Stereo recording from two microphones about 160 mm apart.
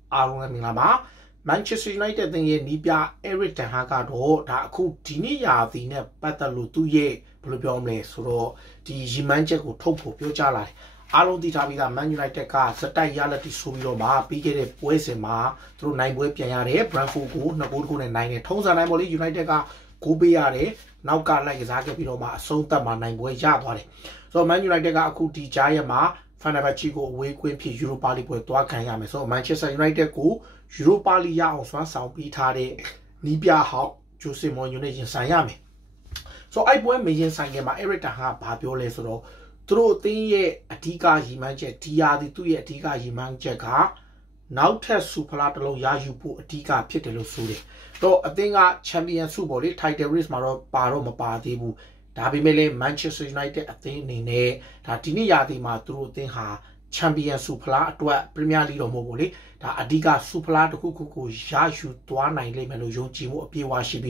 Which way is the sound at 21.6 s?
15° right (ahead or behind).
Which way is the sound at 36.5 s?
20° right (ahead or behind).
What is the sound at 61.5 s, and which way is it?
Speech, 10° right (ahead or behind).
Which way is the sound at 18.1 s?
20° right (ahead or behind).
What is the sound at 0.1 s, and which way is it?
Speech, 20° right (ahead or behind).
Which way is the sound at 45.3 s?
15° right (ahead or behind).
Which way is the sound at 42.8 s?
15° right (ahead or behind).